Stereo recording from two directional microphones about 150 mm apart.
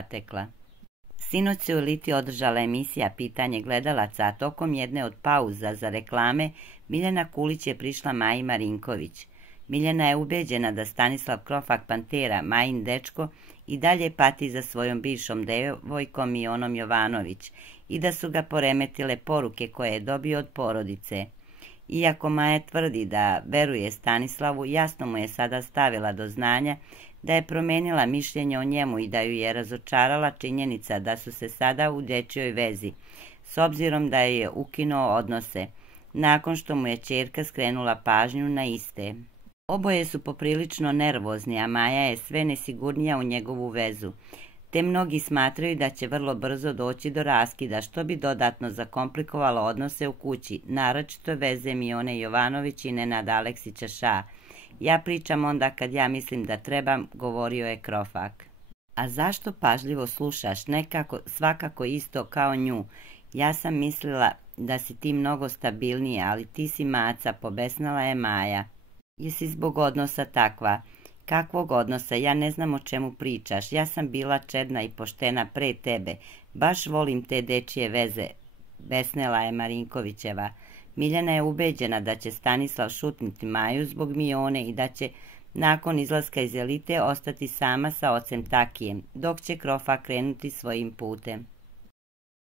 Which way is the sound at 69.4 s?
15° right (ahead or behind).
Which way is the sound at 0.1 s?
10° right (ahead or behind).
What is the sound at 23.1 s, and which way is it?
Speech, 15° right (ahead or behind).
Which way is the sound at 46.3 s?
10° right (ahead or behind).